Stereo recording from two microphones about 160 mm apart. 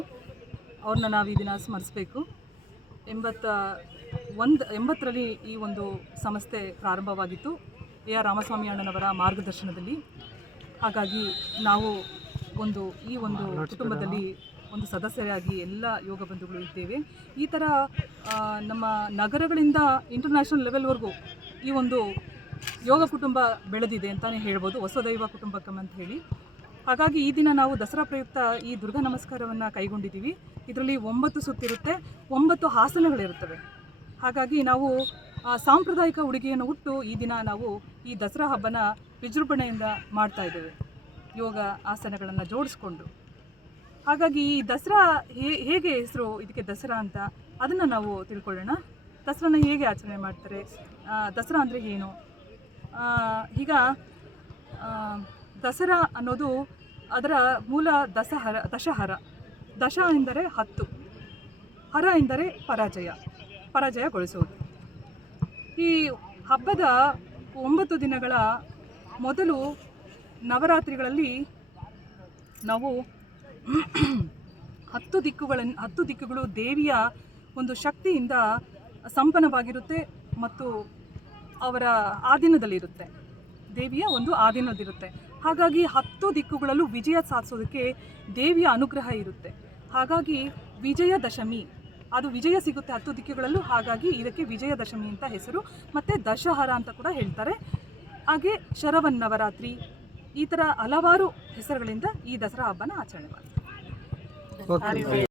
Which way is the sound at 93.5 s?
20° right (ahead or behind).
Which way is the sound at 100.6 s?
20° right (ahead or behind).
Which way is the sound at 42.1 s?
25° right (ahead or behind).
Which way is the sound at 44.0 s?
25° right (ahead or behind).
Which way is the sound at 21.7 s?
30° right (ahead or behind).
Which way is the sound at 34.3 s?
30° right (ahead or behind).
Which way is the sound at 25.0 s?
25° right (ahead or behind).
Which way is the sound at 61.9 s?
20° right (ahead or behind).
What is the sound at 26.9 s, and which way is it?
Speech, 25° right (ahead or behind).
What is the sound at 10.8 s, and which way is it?
Speech, 25° right (ahead or behind).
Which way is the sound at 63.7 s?
20° right (ahead or behind).